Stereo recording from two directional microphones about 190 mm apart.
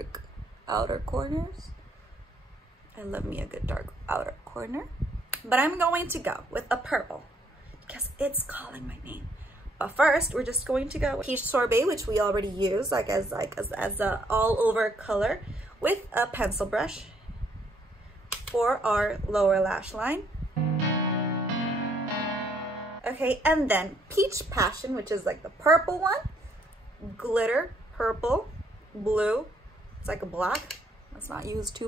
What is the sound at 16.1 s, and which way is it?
Speech, 10° right (ahead or behind).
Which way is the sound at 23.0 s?
5° right (ahead or behind).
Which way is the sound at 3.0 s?
10° right (ahead or behind).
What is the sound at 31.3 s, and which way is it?
A woman's voice, 15° right (ahead or behind).